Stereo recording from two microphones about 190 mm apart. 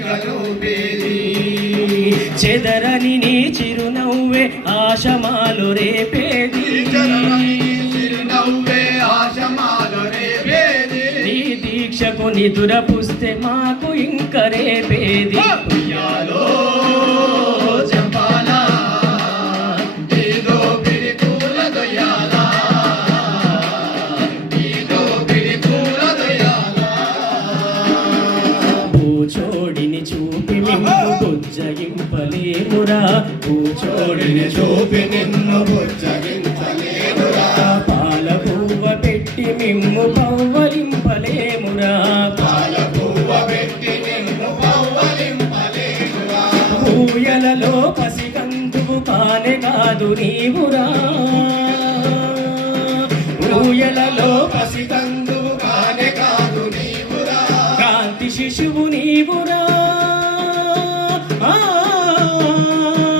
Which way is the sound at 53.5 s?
45° right (ahead or behind).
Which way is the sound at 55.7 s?
40° right (ahead or behind).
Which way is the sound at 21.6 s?
45° right (ahead or behind).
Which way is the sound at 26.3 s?
60° right (ahead or behind).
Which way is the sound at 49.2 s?
45° right (ahead or behind).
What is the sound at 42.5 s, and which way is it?
Music, 45° right (ahead or behind).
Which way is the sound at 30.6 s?
45° right (ahead or behind).